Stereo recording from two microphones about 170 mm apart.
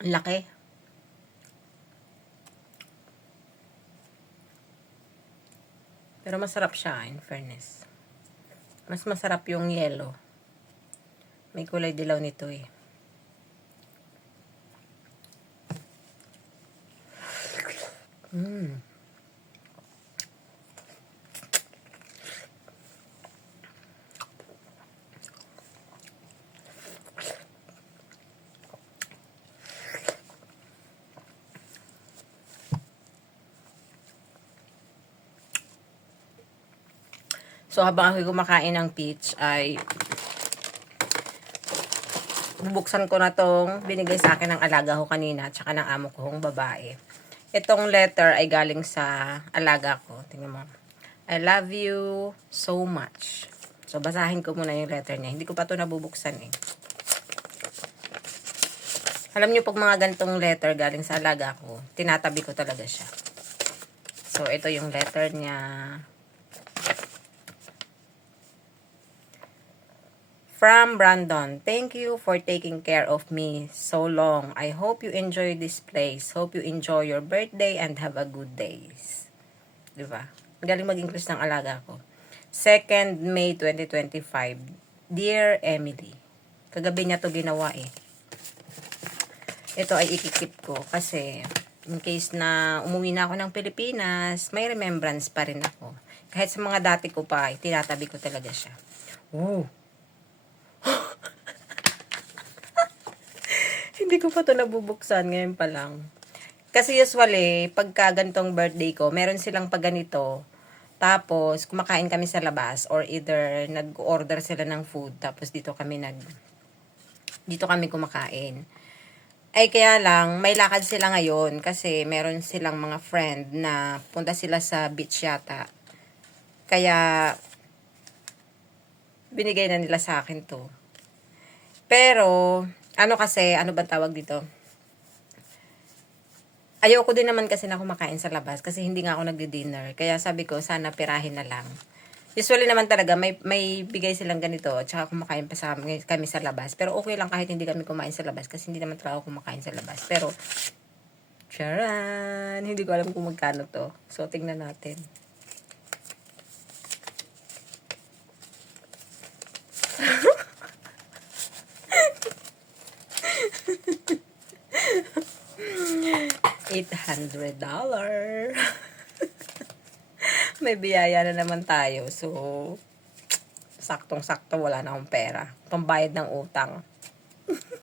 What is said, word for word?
Ang laki. Pero masarap siya, in fairness. Mas masarap yung yellow. May kulay dilaw nito eh. Mmm. So, habang ako kumakain ng peach, ay bubuksan ko na tong binigay sa akin ng alaga ko kanina, at saka ng amo ko hong babae. Itong letter ay galing sa alaga ko. Tingnan mo. I love you so much. So, basahin ko muna yung letter niya. Hindi ko pa ito nabubuksan eh. Alam niyo, pag mga ganitong letter galing sa alaga ko, tinatabi ko talaga siya. So, ito yung letter niya. From Brandon, thank you for taking care of me so long. I hope you enjoy this place. Hope you enjoy your birthday and have a good days. Diba? Galing mag-English ng alaga ko. second May twenty twenty-five. Dear Emily. Kagabi niya to ginawa eh. Ito ay ikikip ko kasi in case na umuwi na ako ng Pilipinas, may remembrance pa rin ako. Kahit sa mga dati ko pa, tinatabi ko talaga siya. Ooh. Hindi ko pa ito nabubuksan ngayon pa lang. Kasi usually, pagka ganitong birthday ko, meron silang pag ganito. Tapos, kumakain kami sa labas or either nag-order sila ng food. Tapos, dito kami nag dito kami kumakain. Ay, kaya lang, may lakad sila ngayon kasi meron silang mga friend na punta sila sa beach yata. Kaya, binigay na nila sa akin to. Pero, ano kasi, ano ba tawag dito? Ayoko din naman kasi na kumakain sa labas kasi hindi nga ako nagdi-dinner. Kaya sabi ko, sana pirahin na lang. Usually naman talaga, may, may bigay silang ganito at saka kumakain pa sa, kami sa labas. Pero okay lang kahit hindi kami kumain sa labas kasi hindi naman talaga ako kumakain sa labas. Pero, charan! Hindi ko alam kung magkano to. So, tingnan natin. eight hundred dollars. May biyaya na naman tayo. So, saktong-sakto wala na akong pera. Pambayad ng utang.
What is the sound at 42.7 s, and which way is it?
Speech, 15° left (ahead or behind).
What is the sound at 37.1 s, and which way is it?
Speech, 10° left (ahead or behind).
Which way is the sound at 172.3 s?
15° right (ahead or behind).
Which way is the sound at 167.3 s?
5° left (ahead or behind).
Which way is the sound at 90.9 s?
10° left (ahead or behind).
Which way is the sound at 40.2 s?
30° right (ahead or behind).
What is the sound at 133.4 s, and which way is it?
A woman's voice, 10° left (ahead or behind).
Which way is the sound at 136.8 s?
10° left (ahead or behind).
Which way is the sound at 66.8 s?
5° left (ahead or behind).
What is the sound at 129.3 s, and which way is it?
A woman's voice, 10° left (ahead or behind).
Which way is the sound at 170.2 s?
10° left (ahead or behind).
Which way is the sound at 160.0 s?
10° left (ahead or behind).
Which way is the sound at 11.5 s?
10° left (ahead or behind).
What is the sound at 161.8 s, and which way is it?
Gasp, 10° left (ahead or behind).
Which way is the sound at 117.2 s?
10° left (ahead or behind).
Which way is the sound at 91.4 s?
15° right (ahead or behind).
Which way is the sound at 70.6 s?
10° left (ahead or behind).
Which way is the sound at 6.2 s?
10° left (ahead or behind).